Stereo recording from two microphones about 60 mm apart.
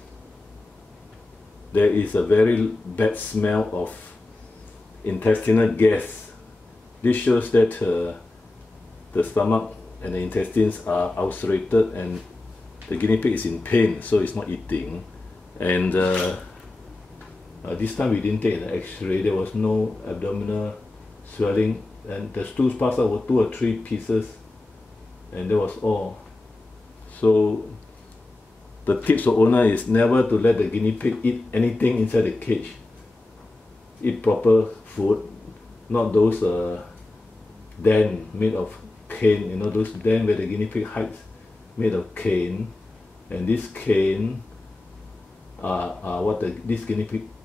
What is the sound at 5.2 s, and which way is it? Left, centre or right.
Speech, left.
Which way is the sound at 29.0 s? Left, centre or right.
Left.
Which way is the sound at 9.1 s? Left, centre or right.
Left.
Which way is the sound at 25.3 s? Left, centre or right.
Left.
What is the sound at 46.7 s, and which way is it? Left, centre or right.
Speech, centre.